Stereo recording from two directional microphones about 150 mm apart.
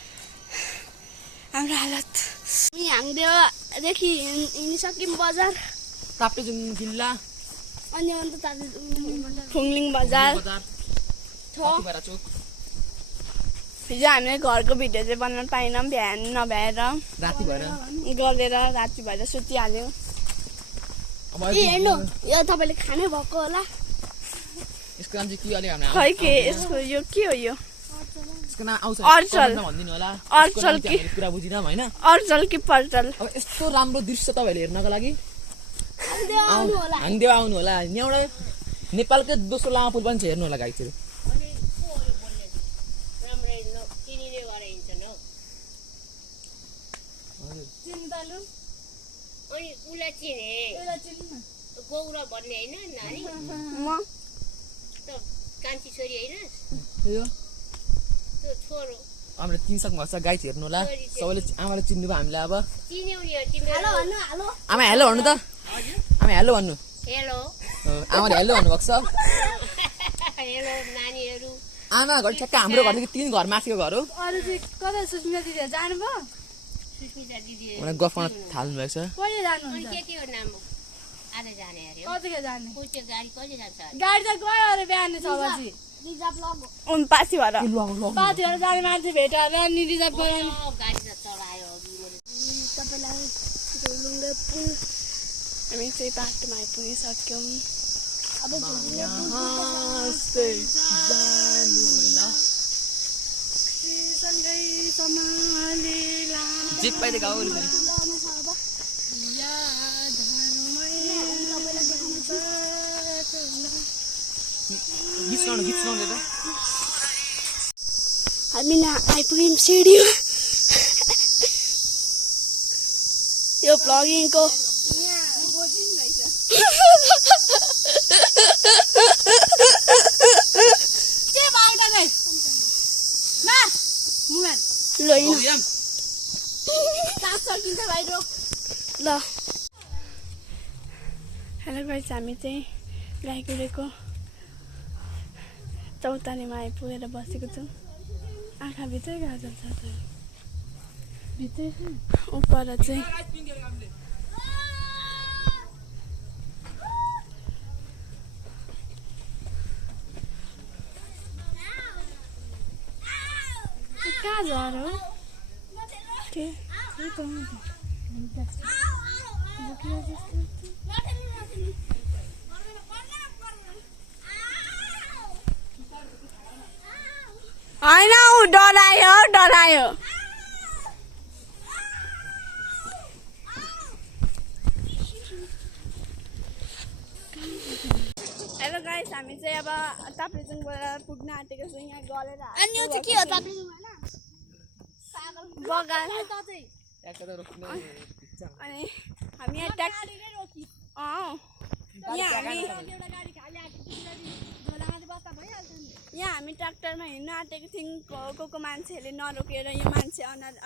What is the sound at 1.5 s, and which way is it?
Speech, 15° left (ahead or behind).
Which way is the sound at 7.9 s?
55° right (ahead or behind).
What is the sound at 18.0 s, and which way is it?
Speech, 50° left (ahead or behind).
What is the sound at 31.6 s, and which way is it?
Speech, 45° right (ahead or behind).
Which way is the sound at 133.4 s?
10° left (ahead or behind).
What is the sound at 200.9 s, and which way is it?
Speech, 5° left (ahead or behind).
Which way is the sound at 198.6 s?
30° left (ahead or behind).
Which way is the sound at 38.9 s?
35° right (ahead or behind).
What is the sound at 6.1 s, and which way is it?
Speech, 10° right (ahead or behind).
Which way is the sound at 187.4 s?
20° left (ahead or behind).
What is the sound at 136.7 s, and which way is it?
Horse, 20° left (ahead or behind).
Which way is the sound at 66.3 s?
15° right (ahead or behind).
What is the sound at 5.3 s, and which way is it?
Speech, 50° right (ahead or behind).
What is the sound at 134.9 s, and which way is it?
Speech, 5° right (ahead or behind).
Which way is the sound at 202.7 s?
40° right (ahead or behind).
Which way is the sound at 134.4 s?
5° left (ahead or behind).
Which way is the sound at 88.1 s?
35° left (ahead or behind).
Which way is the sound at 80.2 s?
80° left.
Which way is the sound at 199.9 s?
45° right (ahead or behind).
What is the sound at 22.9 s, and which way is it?
Speech, 40° right (ahead or behind).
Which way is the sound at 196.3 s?
45° right (ahead or behind).